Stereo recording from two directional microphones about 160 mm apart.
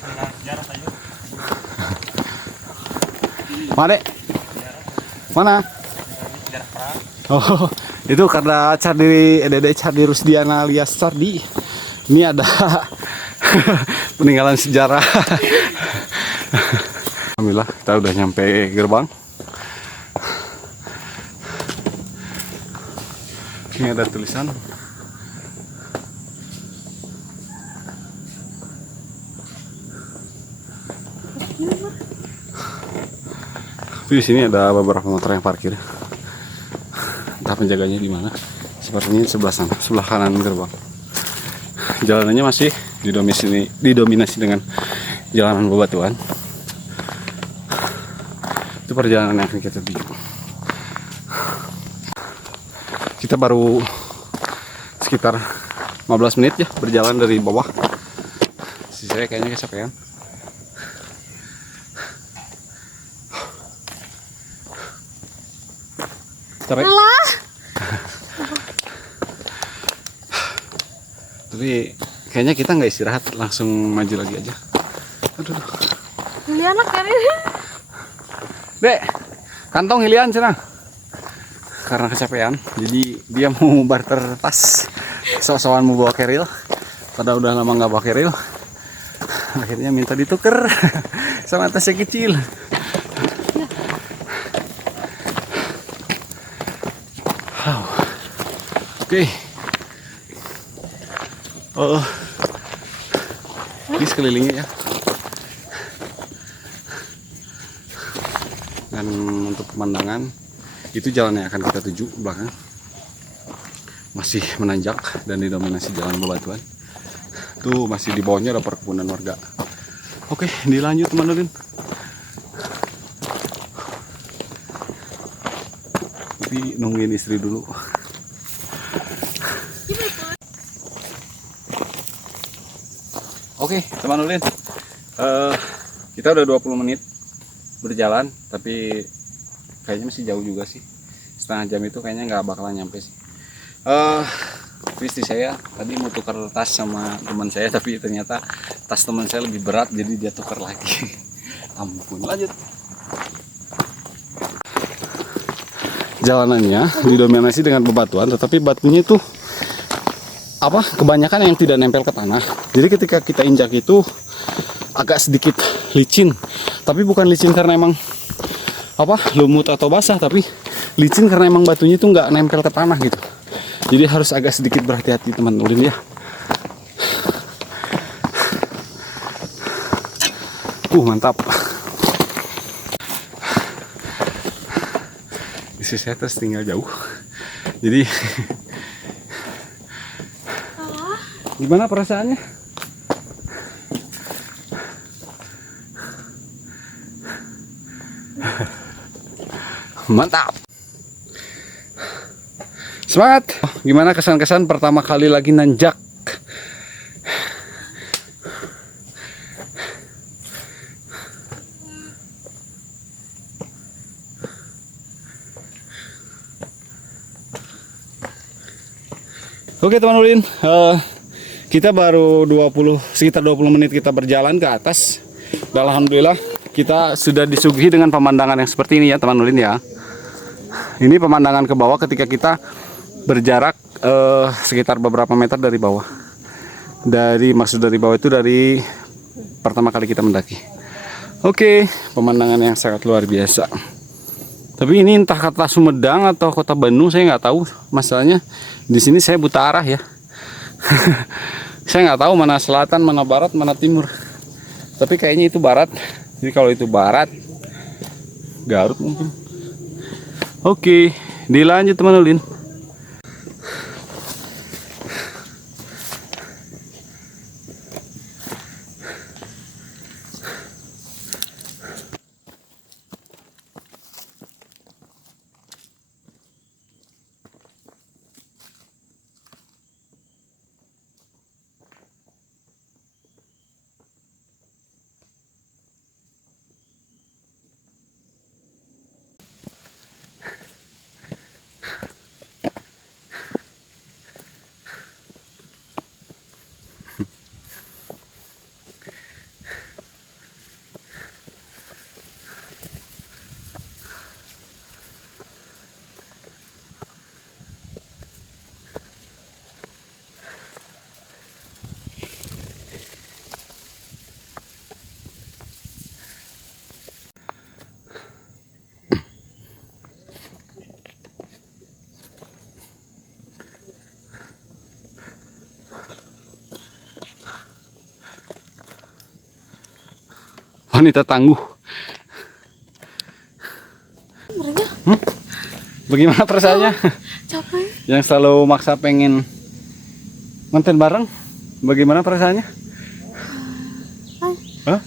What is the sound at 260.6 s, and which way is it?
Speech, 10° right (ahead or behind).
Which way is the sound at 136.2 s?
10° right (ahead or behind).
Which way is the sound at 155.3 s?
15° left (ahead or behind).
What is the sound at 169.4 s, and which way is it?
Speech, 45° left (ahead or behind).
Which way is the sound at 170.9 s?
20° left (ahead or behind).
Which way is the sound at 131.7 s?
45° right (ahead or behind).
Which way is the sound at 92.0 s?
10° right (ahead or behind).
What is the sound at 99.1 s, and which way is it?
Walk, centre (ahead or behind).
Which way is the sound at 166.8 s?
25° left (ahead or behind).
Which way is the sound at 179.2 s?
15° left (ahead or behind).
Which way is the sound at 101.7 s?
5° right (ahead or behind).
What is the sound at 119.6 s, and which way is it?
Walk, 25° left (ahead or behind).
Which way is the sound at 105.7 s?
5° right (ahead or behind).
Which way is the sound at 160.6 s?
30° left (ahead or behind).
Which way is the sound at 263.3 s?
Centre (ahead or behind).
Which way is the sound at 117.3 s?
5° right (ahead or behind).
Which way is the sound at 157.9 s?
35° left (ahead or behind).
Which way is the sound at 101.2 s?
10° right (ahead or behind).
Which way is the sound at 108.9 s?
Centre (ahead or behind).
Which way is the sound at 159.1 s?
15° left (ahead or behind).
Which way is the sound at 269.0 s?
10° right (ahead or behind).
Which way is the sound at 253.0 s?
35° right (ahead or behind).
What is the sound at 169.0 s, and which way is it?
Speech, 30° left (ahead or behind).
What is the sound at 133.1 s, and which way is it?
Walk, 25° right (ahead or behind).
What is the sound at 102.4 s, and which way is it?
Walk, 15° right (ahead or behind).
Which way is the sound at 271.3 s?
25° right (ahead or behind).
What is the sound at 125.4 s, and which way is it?
Walk, 5° left (ahead or behind).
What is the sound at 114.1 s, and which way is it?
Speech, 5° right (ahead or behind).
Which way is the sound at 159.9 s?
5° left (ahead or behind).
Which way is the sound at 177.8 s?
10° left (ahead or behind).